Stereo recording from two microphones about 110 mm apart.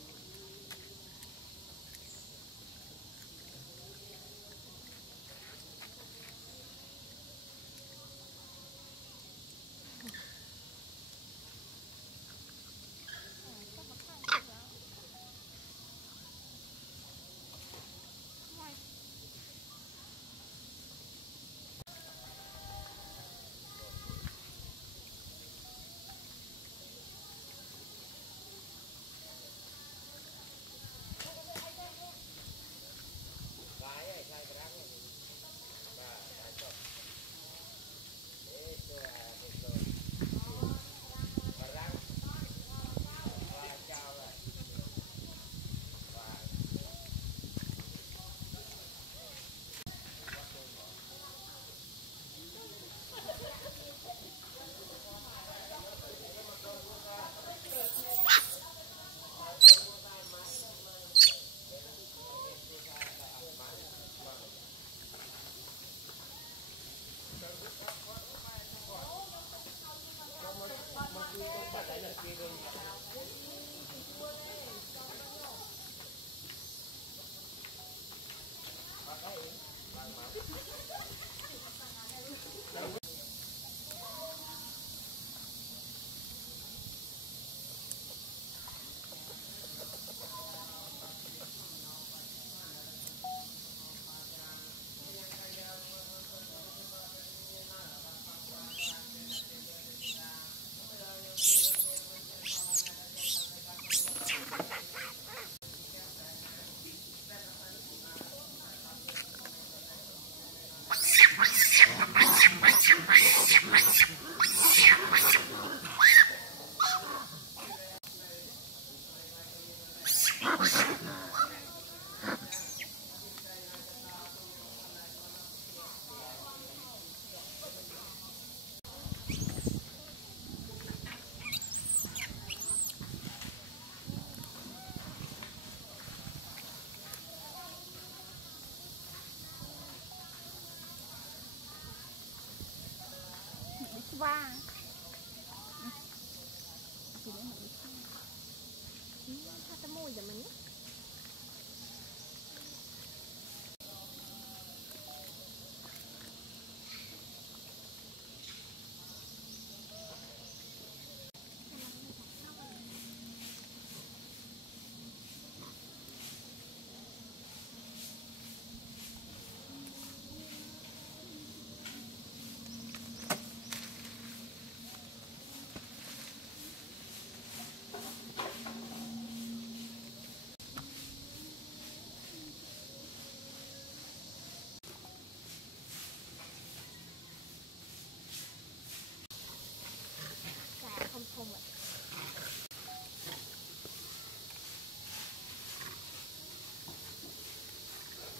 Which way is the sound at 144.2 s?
40° right (ahead or behind).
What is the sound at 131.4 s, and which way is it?
Rodents, 10° right (ahead or behind).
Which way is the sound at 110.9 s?
35° right (ahead or behind).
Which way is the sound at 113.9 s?
35° right (ahead or behind).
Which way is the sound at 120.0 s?
35° right (ahead or behind).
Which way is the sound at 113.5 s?
35° right (ahead or behind).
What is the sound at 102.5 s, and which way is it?
Owl, centre (ahead or behind).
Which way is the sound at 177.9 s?
55° left (ahead or behind).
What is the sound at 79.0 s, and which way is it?
Hiss, 50° left (ahead or behind).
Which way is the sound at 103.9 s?
Centre (ahead or behind).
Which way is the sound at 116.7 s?
40° right (ahead or behind).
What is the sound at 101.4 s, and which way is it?
Music, 5° right (ahead or behind).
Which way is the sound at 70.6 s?
50° left (ahead or behind).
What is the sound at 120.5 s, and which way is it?
Dog, 35° right (ahead or behind).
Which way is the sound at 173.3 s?
20° right (ahead or behind).